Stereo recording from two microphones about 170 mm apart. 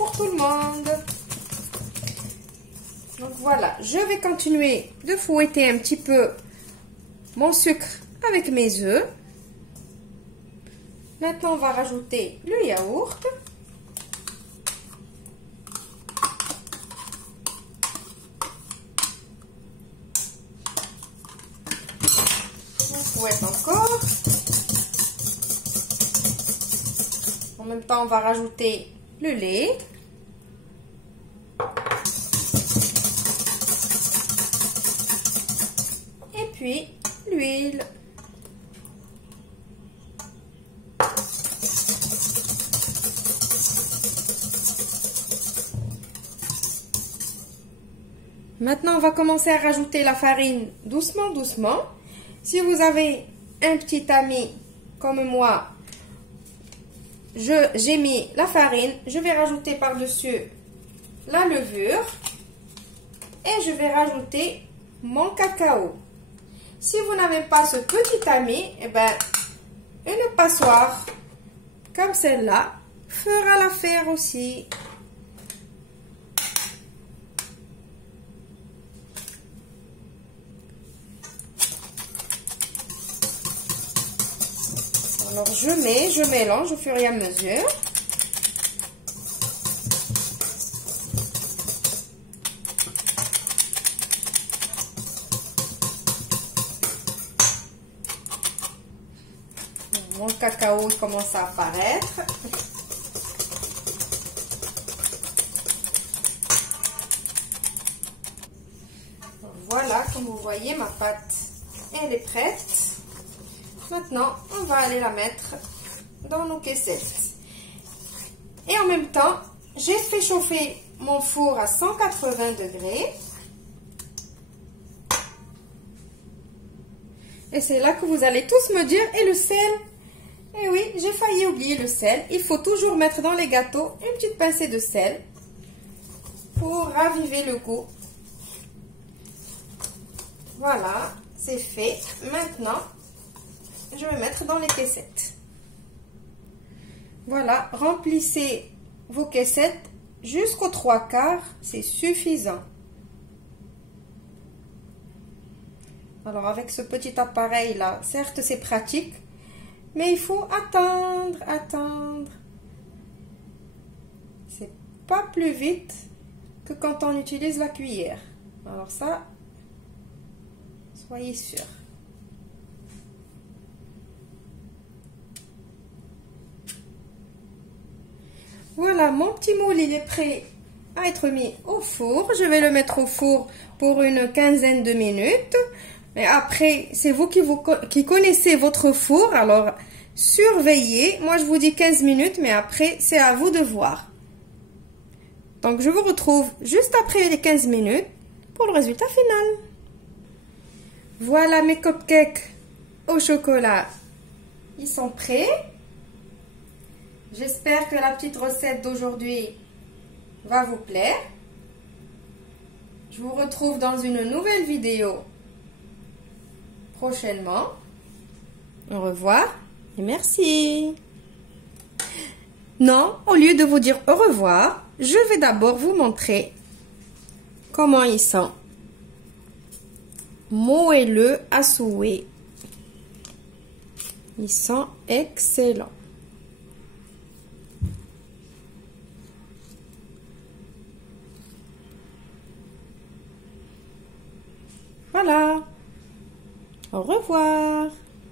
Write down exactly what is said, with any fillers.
pour tout le monde. Donc voilà, je vais continuer de fouetter un petit peu mon sucre avec mes œufs. Maintenant, on va rajouter le yaourt. On fouette encore. En même temps, on va rajouter le lait. Et puis, l'huile. Maintenant, on va commencer à rajouter la farine doucement, doucement. Si vous avez un petit ami comme moi, j'ai mis la farine. Je vais rajouter par-dessus la levure. Et je vais rajouter mon cacao. Si vous n'avez pas ce petit ami, eh ben, une passoire comme celle-là fera l'affaire aussi. Alors je mets, je mélange au fur et à mesure. Mon cacao commence à apparaître. Voilà, comme vous voyez, ma pâte, elle est prête. Maintenant, on va aller la mettre dans nos caissettes. Et en même temps, j'ai fait chauffer mon four à cent quatre-vingts degrés. Et c'est là que vous allez tous me dire, et le sel? Eh oui, j'ai failli oublier le sel. Il faut toujours mettre dans les gâteaux une petite pincée de sel pour raviver le goût. Voilà, c'est fait. Maintenant, je vais mettre dans les caissettes. Voilà, remplissez vos caissettes jusqu'aux trois quarts, c'est suffisant. Alors avec ce petit appareil là, certes c'est pratique, mais il faut attendre, attendre. C'est pas plus vite que quand on utilise la cuillère. Alors ça, soyez sûr. Voilà, mon petit moule, il est prêt à être mis au four. Je vais le mettre au four pour une quinzaine de minutes. Mais après, c'est vous qui, vous qui connaissez votre four. Alors, surveillez. Moi, je vous dis quinze minutes, mais après, c'est à vous de voir. Donc, je vous retrouve juste après les quinze minutes pour le résultat final. Voilà mes cupcakes au chocolat. Ils sont prêts. J'espère que la petite recette d'aujourd'hui va vous plaire. Je vous retrouve dans une nouvelle vidéo prochainement. Au revoir et merci. Non, au lieu de vous dire au revoir, je vais d'abord vous montrer comment ils sont. Moelleux à souhait. Ils sont excellents. Voilà. Au revoir.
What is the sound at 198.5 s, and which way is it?
A woman's voice, 50° right (ahead or behind).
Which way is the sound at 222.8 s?
55° right (ahead or behind).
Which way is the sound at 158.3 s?
50° right (ahead or behind).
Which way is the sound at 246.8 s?
35° right (ahead or behind).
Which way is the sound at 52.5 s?
65° right (ahead or behind).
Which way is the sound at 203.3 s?
70° right (ahead or behind).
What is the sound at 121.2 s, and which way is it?
A woman's voice, 45° right (ahead or behind).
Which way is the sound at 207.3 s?
60° right (ahead or behind).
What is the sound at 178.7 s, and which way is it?
A woman's voice, 65° right (ahead or behind).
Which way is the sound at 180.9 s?
65° right (ahead or behind).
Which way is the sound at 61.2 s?
45° right (ahead or behind).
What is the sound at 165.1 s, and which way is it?
A woman's voice, 45° right (ahead or behind).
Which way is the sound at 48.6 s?
65° right (ahead or behind).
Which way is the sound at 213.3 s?
60° right (ahead or behind).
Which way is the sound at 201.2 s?
65° right (ahead or behind).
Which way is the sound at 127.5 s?
60° right (ahead or behind).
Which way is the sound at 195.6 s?
65° right (ahead or behind).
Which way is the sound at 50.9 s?
45° right (ahead or behind).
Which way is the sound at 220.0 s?
35° right (ahead or behind).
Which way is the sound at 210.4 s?
60° right (ahead or behind).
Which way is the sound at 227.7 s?
40° right (ahead or behind).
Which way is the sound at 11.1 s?
55° right (ahead or behind).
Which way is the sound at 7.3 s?
65° right (ahead or behind).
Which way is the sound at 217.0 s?
65° right (ahead or behind).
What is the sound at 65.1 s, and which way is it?
A woman's voice, 50° right (ahead or behind).